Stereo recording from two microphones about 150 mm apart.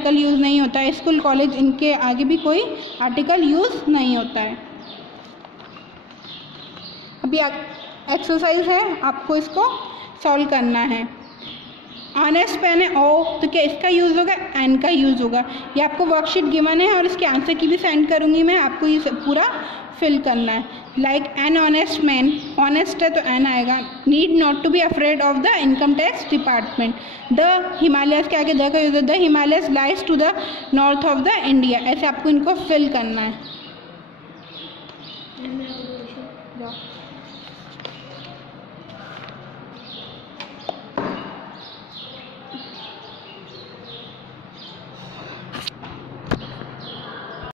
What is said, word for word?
Article use नहीं होता है, स्कूल कॉलेज इनके आगे भी कोई आर्टिकल यूज़ नहीं होता है। अभी एक्सरसाइज है, आपको इसको सॉल्व करना है। ऑनेस्ट पेन है ओ, तो क्या इसका यूज़ होगा, एन का यूज़ होगा। ये आपको वर्कशीट गिवन है और इसके आंसर की भी सेंड करूँगी मैं, आपको ये पूरा फिल करना है। Like an honest man, honest है तो एन आएगा। Need not to be afraid of the income tax department. The Himalayas के आगे द का यूज़ है, the Himalayas lies to the north of the India. ऐसे आपको इनको फिल करना है।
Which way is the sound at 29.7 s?
40° right (ahead or behind).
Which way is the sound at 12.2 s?
45° right (ahead or behind).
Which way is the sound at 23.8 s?
50° right (ahead or behind).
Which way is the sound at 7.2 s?
30° right (ahead or behind).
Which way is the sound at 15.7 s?
40° right (ahead or behind).